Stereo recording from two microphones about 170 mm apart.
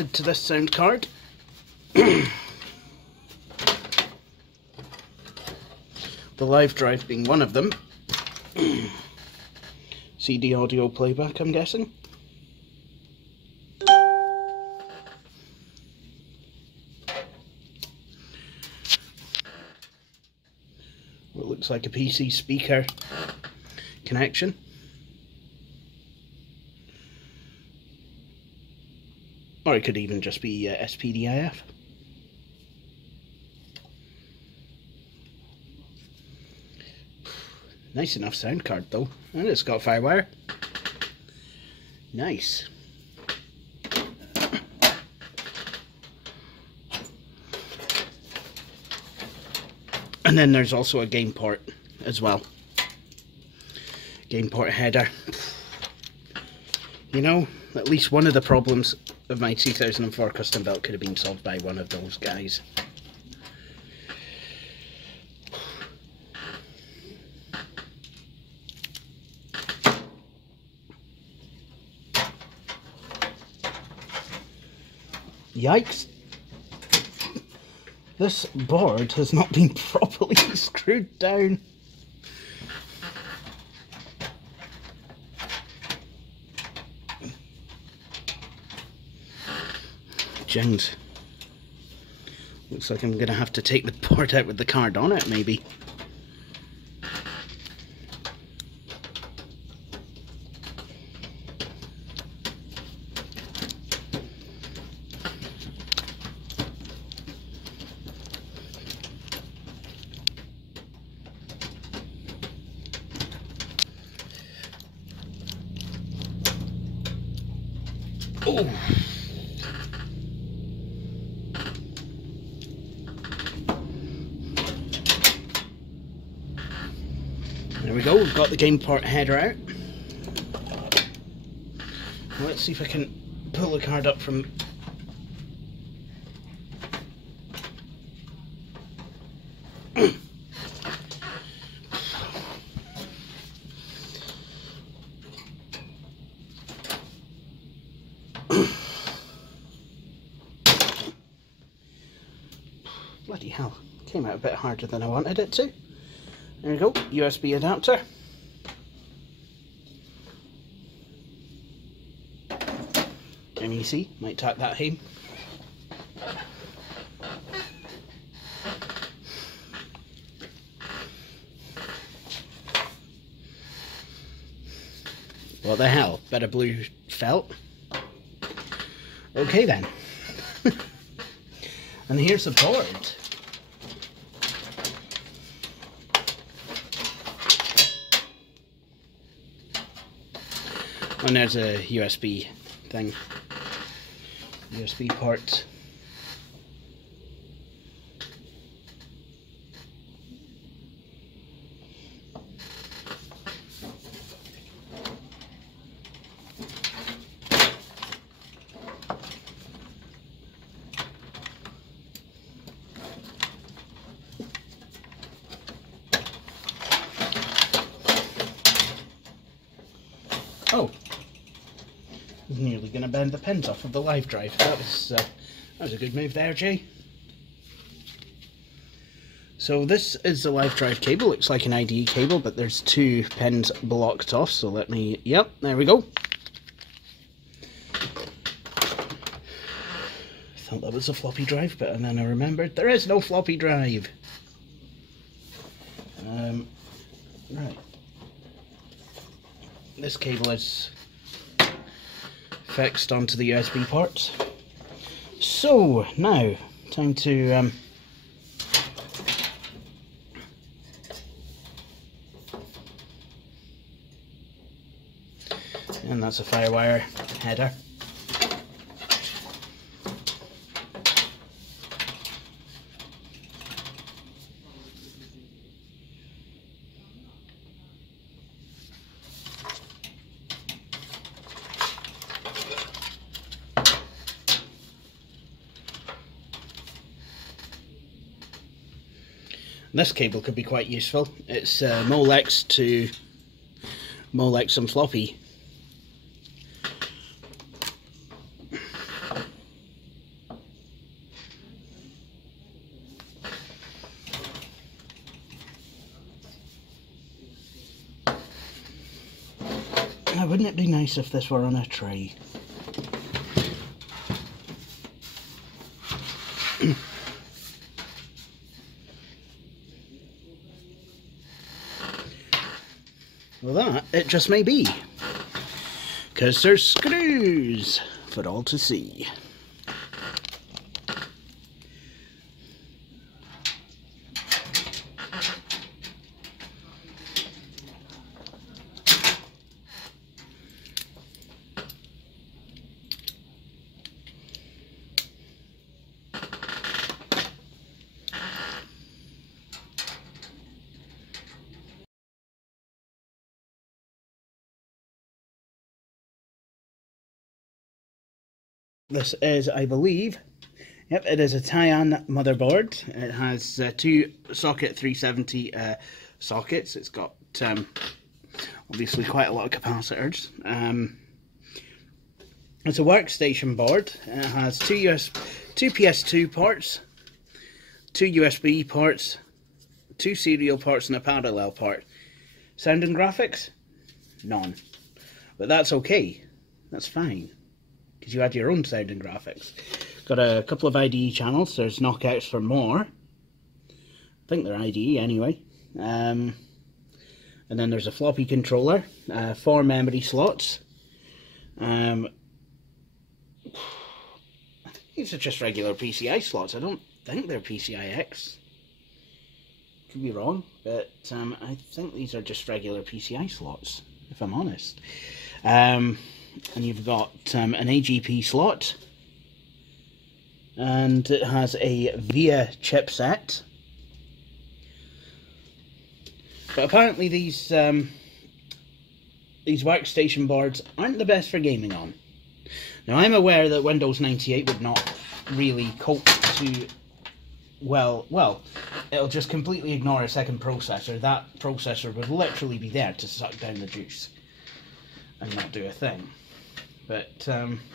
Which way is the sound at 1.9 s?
65° left (ahead or behind).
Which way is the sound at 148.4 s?
25° left (ahead or behind).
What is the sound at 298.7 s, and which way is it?
Pant, 60° left (ahead or behind).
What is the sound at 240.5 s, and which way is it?
Speech, 60° left (ahead or behind).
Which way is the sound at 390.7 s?
30° left (ahead or behind).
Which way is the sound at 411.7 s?
35° left (ahead or behind).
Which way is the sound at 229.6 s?
60° left (ahead or behind).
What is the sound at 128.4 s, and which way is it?
Speech, 35° left (ahead or behind).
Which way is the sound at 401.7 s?
45° left (ahead or behind).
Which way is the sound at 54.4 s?
65° left (ahead or behind).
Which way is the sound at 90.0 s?
55° left (ahead or behind).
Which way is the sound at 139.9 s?
60° left (ahead or behind).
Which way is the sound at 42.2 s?
45° left (ahead or behind).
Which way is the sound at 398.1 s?
35° left (ahead or behind).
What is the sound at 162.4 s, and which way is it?
Door, 55° right (ahead or behind).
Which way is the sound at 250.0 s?
55° left (ahead or behind).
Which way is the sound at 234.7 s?
35° left (ahead or behind).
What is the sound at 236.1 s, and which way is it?
Crumpling, 60° left (ahead or behind).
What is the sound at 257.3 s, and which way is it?
Speech, 45° left (ahead or behind).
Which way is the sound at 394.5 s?
40° left (ahead or behind).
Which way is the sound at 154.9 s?
25° left (ahead or behind).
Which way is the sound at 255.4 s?
45° left (ahead or behind).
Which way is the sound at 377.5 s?
55° left (ahead or behind).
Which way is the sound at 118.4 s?
55° left (ahead or behind).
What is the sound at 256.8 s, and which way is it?
Speech, 30° left (ahead or behind).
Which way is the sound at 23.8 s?
60° left (ahead or behind).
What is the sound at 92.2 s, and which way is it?
Speech, 35° left (ahead or behind).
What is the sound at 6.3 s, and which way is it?
Speech, 60° left (ahead or behind).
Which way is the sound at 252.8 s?
65° left (ahead or behind).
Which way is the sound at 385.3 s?
60° left (ahead or behind).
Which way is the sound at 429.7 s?
45° left (ahead or behind).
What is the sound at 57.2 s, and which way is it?
Speech, 65° left (ahead or behind).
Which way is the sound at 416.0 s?
35° left (ahead or behind).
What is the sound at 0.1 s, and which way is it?
Speech, 65° left (ahead or behind).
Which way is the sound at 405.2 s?
40° left (ahead or behind).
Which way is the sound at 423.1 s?
Centre (ahead or behind).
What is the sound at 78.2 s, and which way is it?
Speech, 25° left (ahead or behind).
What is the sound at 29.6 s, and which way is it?
Speech, 65° left (ahead or behind).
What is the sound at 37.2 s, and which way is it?
Speech, 65° left (ahead or behind).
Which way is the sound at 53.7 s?
45° left (ahead or behind).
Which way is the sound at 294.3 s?
35° left (ahead or behind).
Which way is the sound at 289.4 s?
60° left (ahead or behind).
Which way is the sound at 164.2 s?
40° left (ahead or behind).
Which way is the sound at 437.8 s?
45° left (ahead or behind).